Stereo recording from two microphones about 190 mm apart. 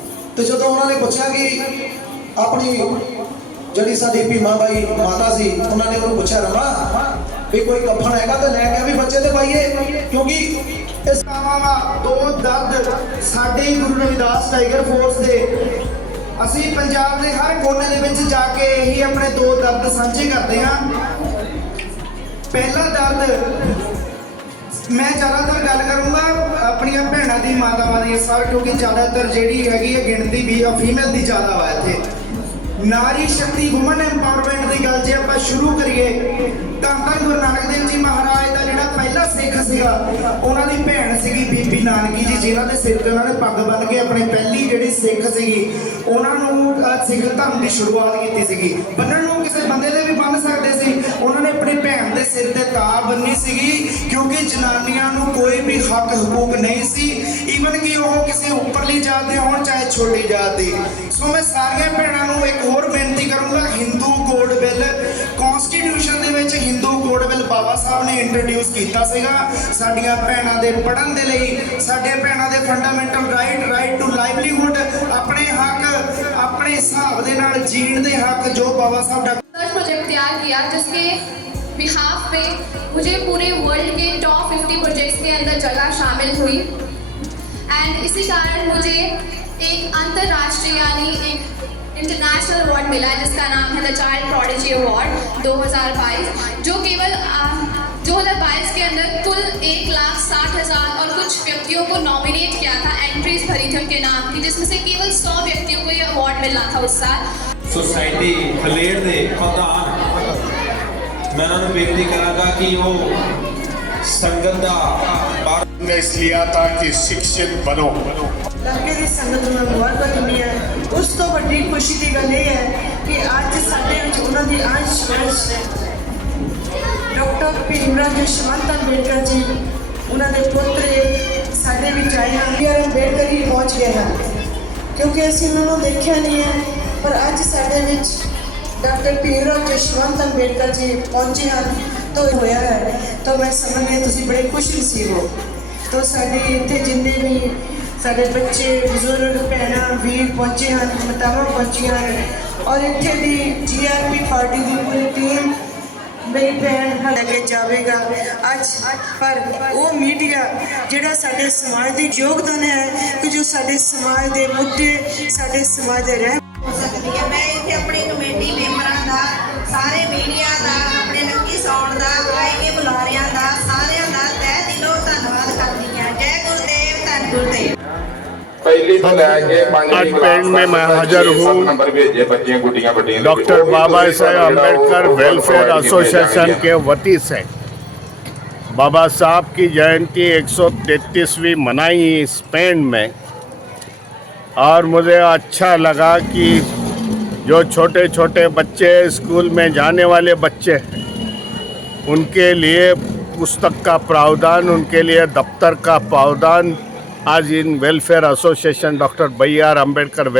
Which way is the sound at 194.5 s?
5° right (ahead or behind).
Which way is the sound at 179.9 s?
Centre (ahead or behind).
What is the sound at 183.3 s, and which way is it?
A man's voice, 5° right (ahead or behind).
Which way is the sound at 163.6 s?
60° right (ahead or behind).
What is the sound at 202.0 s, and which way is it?
Speech, centre (ahead or behind).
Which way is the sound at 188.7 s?
Centre (ahead or behind).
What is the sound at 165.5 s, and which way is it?
Speech, 60° right (ahead or behind).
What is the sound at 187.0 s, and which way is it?
Speech, centre (ahead or behind).